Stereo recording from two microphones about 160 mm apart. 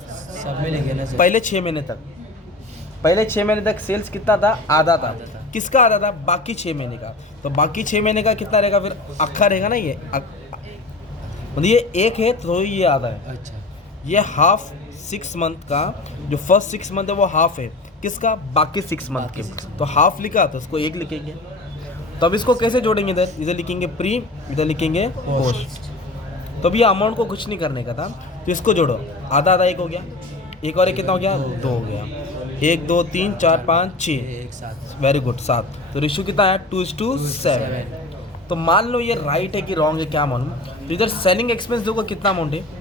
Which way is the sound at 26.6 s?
40° left (ahead or behind).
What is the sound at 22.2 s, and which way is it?
A man's voice, 30° left (ahead or behind).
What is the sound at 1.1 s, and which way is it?
A man's voice, 55° left (ahead or behind).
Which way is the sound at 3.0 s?
20° left (ahead or behind).